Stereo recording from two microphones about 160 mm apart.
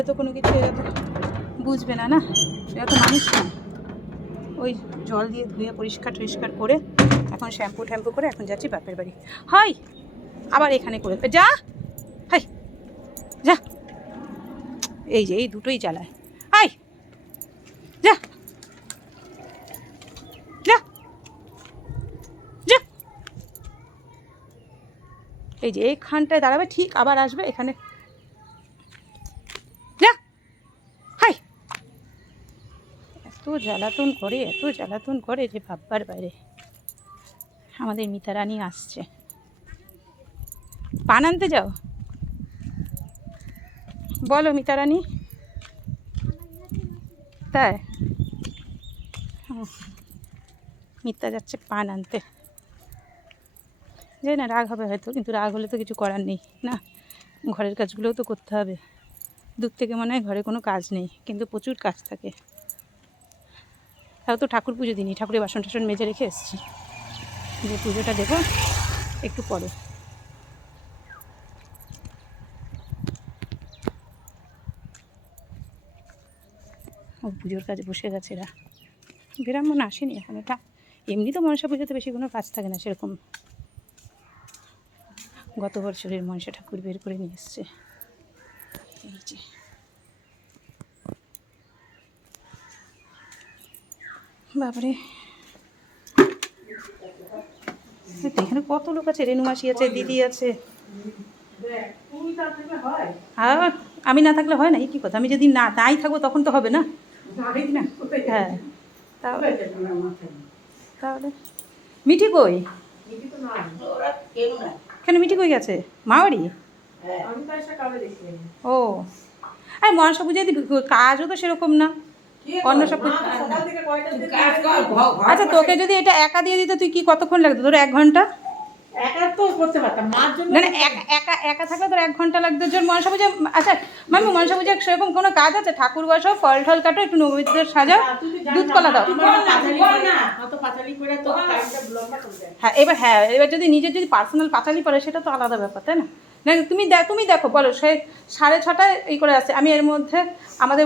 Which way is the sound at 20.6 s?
5° right (ahead or behind).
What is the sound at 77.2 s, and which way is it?
Speech, 10° left (ahead or behind).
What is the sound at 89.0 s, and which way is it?
Speech, 25° right (ahead or behind).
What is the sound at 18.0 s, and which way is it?
Dog, centre (ahead or behind).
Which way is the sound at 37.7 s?
5° left (ahead or behind).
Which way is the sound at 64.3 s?
5° left (ahead or behind).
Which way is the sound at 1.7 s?
90° left.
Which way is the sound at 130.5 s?
10° left (ahead or behind).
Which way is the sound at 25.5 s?
Centre (ahead or behind).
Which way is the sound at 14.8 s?
Centre (ahead or behind).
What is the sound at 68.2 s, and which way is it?
Speech, 60° left (ahead or behind).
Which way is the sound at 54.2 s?
5° left (ahead or behind).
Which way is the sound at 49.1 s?
5° right (ahead or behind).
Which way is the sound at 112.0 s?
10° left (ahead or behind).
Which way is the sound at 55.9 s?
Centre (ahead or behind).